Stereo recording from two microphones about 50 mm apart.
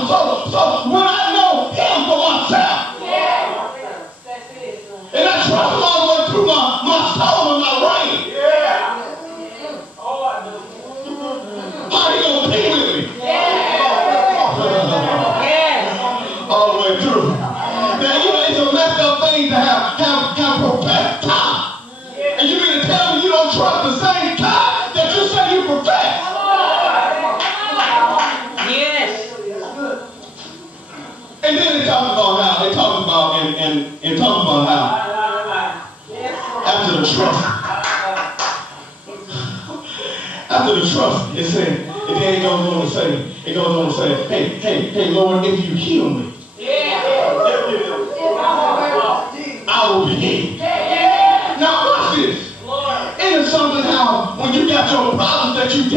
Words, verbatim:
So, so when I know him for myself, yeah. That's it, son. And I trust him all the way through my, my soul and my brain. Yeah. Oh, I do. How you gonna be with me? Yeah. Yeah. All the way through. Now, you know, it's a messed up thing to have, have, have perfect time. Yeah. And you mean to tell me you don't trust the same time that you say you perfect? And then they talk about how they talk about and and, and talk about how after the trust, after the trust, it said, and then it goes on to say, it goes on to say, hey, hey, hey, Lord, if you heal me, I will be healed. Now watch this. Isn't it something how when you got your problems that you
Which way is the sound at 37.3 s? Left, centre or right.
Right.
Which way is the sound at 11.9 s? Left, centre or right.
Right.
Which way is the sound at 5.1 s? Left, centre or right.
Right.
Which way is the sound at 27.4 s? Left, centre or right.
Right.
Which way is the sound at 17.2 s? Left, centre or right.
Right.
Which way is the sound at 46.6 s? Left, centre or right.
Right.